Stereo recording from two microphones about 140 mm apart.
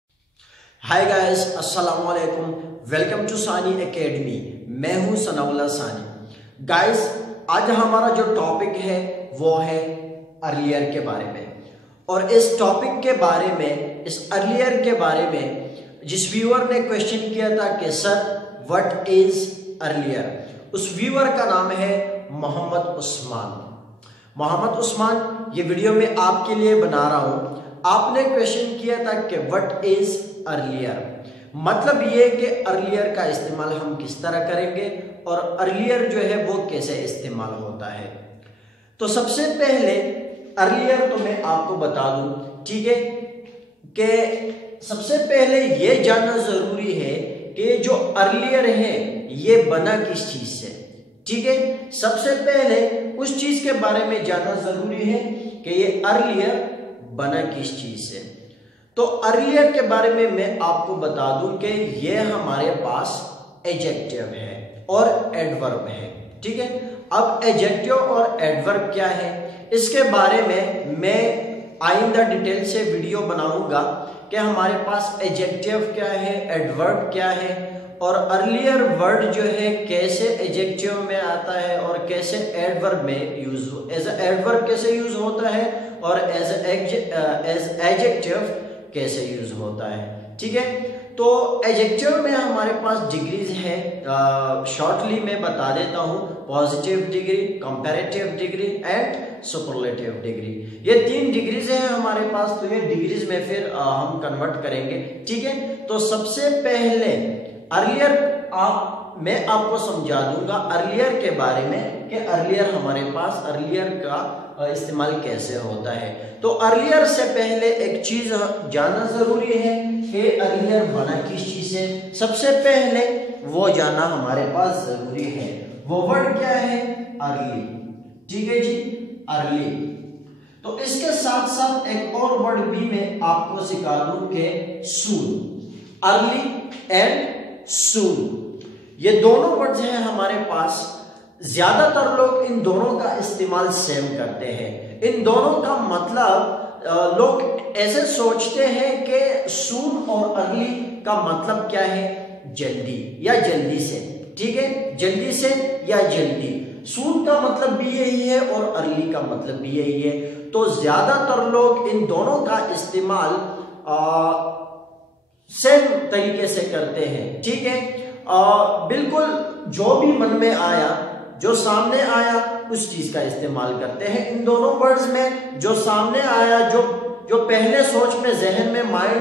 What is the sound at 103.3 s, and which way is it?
A man's voice, 10° left (ahead or behind).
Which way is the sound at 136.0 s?
20° left (ahead or behind).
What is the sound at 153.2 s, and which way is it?
Speech, 10° left (ahead or behind).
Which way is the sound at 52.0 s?
5° left (ahead or behind).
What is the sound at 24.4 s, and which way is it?
A man's voice, 5° left (ahead or behind).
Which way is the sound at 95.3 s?
5° left (ahead or behind).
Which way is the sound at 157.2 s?
20° left (ahead or behind).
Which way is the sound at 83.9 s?
5° left (ahead or behind).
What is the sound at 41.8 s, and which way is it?
A man's voice, 10° left (ahead or behind).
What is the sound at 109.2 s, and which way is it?
A man's voice, 10° left (ahead or behind).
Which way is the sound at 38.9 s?
5° left (ahead or behind).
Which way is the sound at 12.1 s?
5° left (ahead or behind).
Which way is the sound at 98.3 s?
5° left (ahead or behind).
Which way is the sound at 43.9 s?
5° left (ahead or behind).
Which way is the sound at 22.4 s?
Centre (ahead or behind).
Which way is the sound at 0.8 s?
Centre (ahead or behind).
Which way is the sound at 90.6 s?
10° left (ahead or behind).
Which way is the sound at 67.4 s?
5° left (ahead or behind).